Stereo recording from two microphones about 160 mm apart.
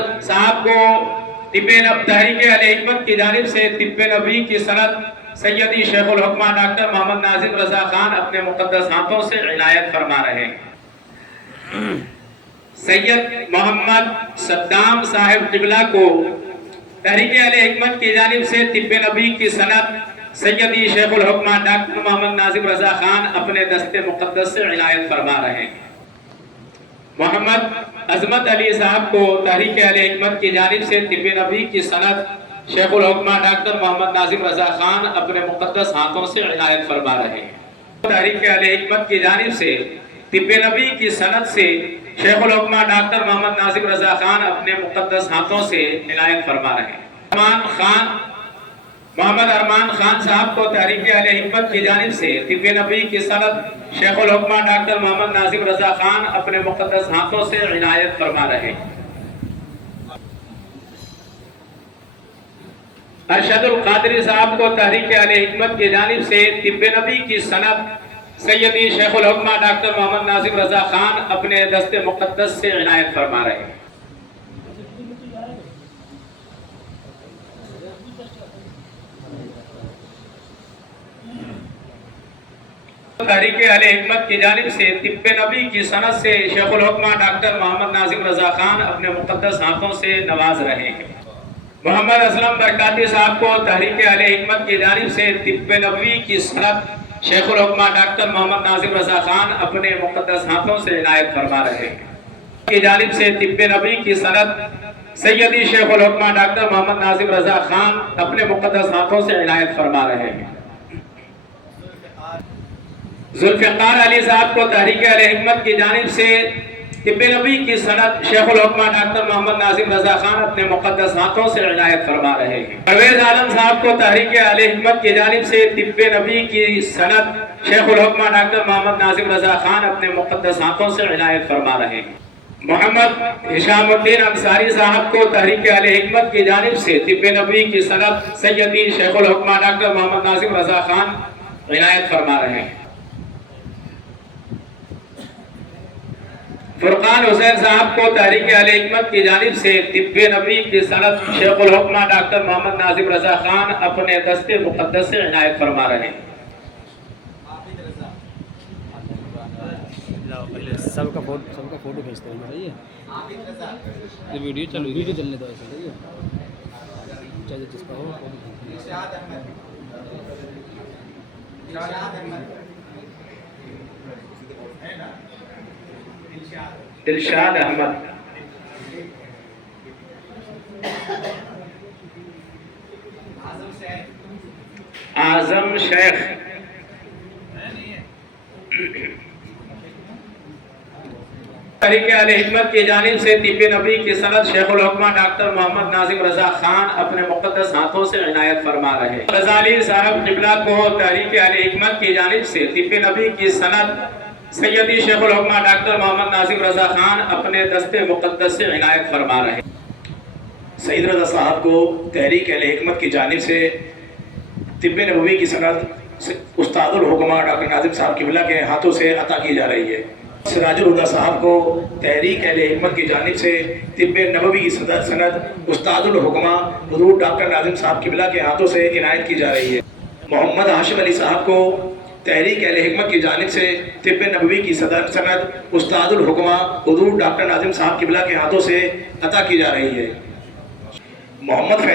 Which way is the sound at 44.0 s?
55° right (ahead or behind).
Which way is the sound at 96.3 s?
55° right (ahead or behind).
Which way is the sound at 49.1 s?
50° right (ahead or behind).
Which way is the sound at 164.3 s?
Centre (ahead or behind).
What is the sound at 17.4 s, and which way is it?
Speech, 55° right (ahead or behind).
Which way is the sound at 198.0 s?
55° right (ahead or behind).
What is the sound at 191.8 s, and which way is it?
A man's voice, 60° right (ahead or behind).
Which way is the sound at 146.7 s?
65° right (ahead or behind).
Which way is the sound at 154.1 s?
60° right (ahead or behind).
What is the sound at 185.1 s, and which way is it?
A man's voice, 90° right.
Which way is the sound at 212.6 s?
60° right (ahead or behind).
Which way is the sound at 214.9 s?
60° right (ahead or behind).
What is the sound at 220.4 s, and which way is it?
A man's voice, 50° right (ahead or behind).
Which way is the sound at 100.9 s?
70° right (ahead or behind).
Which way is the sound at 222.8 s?
55° right (ahead or behind).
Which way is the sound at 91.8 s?
60° right (ahead or behind).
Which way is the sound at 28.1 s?
45° right (ahead or behind).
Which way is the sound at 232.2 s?
55° right (ahead or behind).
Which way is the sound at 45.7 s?
55° right (ahead or behind).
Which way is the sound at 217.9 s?
60° right (ahead or behind).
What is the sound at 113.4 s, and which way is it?
Speech, 60° right (ahead or behind).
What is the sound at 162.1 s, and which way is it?
Speech, 45° left (ahead or behind).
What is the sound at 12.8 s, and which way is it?
Speech, 50° right (ahead or behind).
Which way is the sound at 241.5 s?
60° right (ahead or behind).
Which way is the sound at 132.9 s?
60° right (ahead or behind).